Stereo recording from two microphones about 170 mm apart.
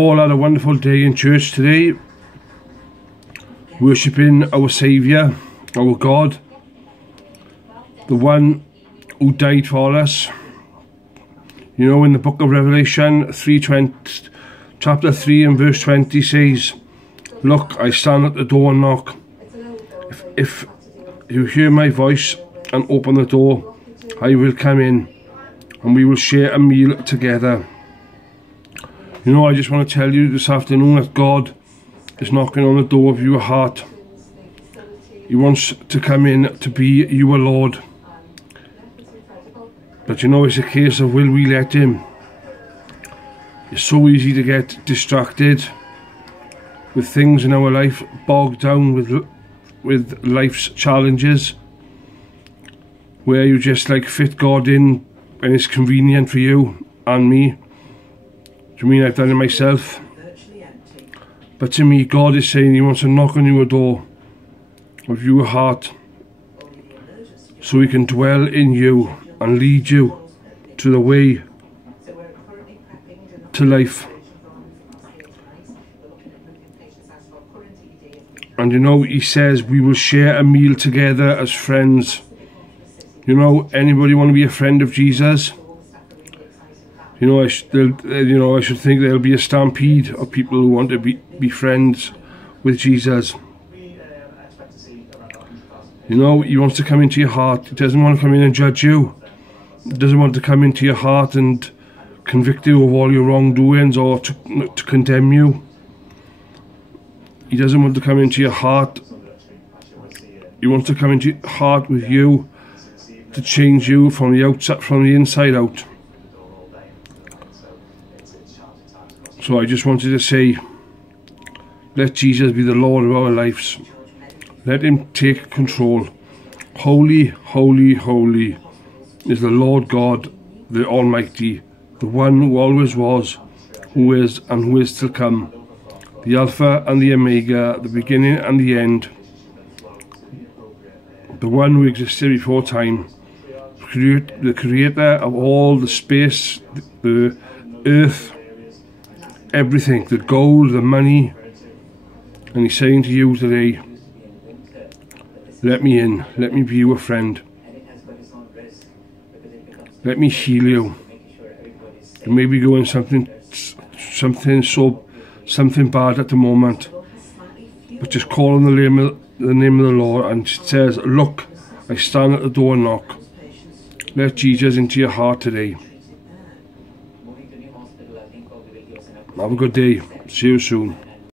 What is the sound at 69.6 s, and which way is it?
Speech, 65° left (ahead or behind).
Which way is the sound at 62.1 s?
10° right (ahead or behind).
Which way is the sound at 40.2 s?
10° right (ahead or behind).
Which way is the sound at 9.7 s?
10° right (ahead or behind).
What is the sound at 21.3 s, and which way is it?
Speech, 5° right (ahead or behind).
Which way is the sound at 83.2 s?
10° right (ahead or behind).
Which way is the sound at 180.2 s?
60° left (ahead or behind).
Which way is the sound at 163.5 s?
65° left (ahead or behind).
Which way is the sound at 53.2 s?
10° right (ahead or behind).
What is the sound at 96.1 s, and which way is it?
Speech, 5° right (ahead or behind).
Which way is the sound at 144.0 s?
10° right (ahead or behind).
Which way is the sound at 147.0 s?
10° right (ahead or behind).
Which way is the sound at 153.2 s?
10° right (ahead or behind).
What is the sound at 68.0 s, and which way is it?
Speech, 10° right (ahead or behind).